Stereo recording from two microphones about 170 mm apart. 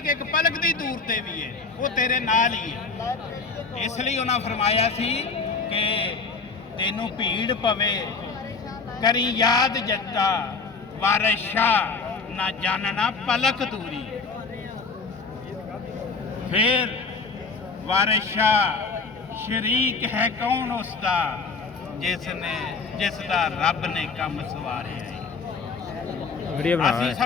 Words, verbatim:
एक पलक दी दूर ते भी है, वो तेरे नाल ही है। इसलिए उन्हें फरमाया सी कि तेनू भीड़ पवे करी याद जट्टा वारिस शाह ना जानना पलक दूरी। फिर वारिस शाह शरीक है कौन उसका जिसने जिसका रब ने कम सवारे।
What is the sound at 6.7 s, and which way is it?
A man's voice, 30° left (ahead or behind).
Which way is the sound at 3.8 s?
40° left (ahead or behind).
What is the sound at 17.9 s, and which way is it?
A man's voice, 15° right (ahead or behind).